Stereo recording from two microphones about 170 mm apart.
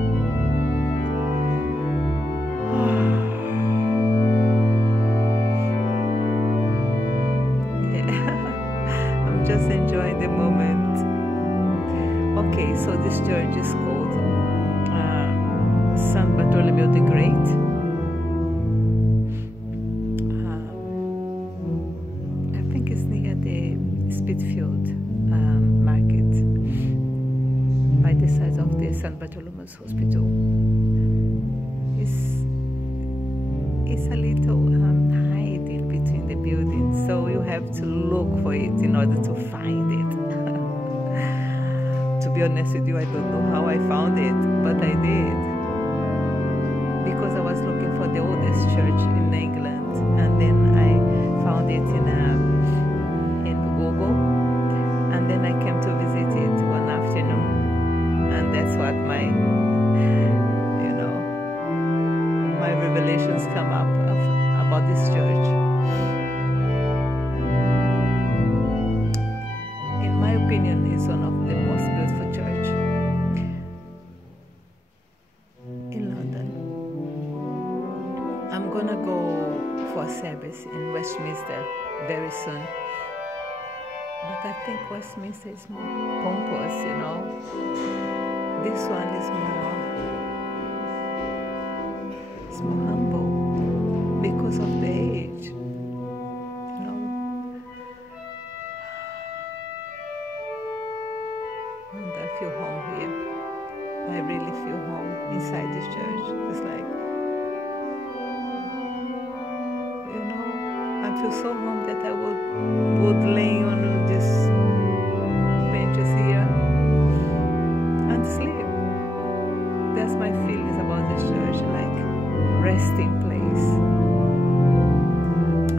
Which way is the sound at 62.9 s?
15° right (ahead or behind).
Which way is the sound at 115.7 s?
15° right (ahead or behind).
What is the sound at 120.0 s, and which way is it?
Music, 10° right (ahead or behind).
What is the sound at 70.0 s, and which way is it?
Music, 15° right (ahead or behind).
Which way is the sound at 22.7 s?
10° right (ahead or behind).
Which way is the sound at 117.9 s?
15° right (ahead or behind).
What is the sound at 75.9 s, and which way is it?
Music, 15° right (ahead or behind).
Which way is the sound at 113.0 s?
15° right (ahead or behind).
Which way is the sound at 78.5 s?
15° right (ahead or behind).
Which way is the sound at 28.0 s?
5° right (ahead or behind).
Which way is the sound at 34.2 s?
10° right (ahead or behind).